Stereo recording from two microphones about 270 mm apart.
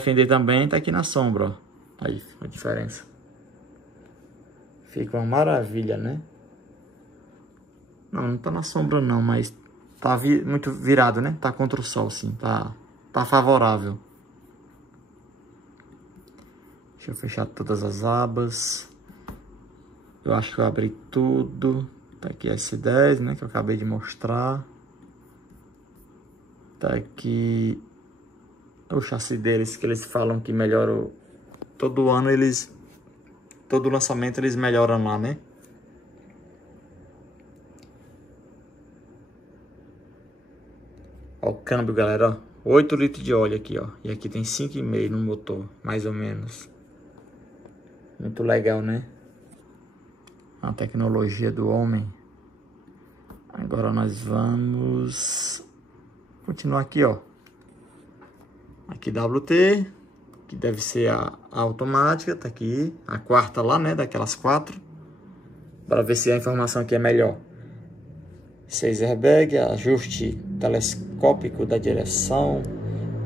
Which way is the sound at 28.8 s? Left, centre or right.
Centre.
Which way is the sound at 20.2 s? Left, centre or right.
Centre.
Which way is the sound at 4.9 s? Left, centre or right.
Centre.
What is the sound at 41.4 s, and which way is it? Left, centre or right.
A man's voice, centre.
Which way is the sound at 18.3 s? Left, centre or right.
Centre.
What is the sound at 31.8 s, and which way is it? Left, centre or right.
Speech, centre.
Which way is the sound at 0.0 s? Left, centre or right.
Centre.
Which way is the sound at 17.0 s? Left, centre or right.
Centre.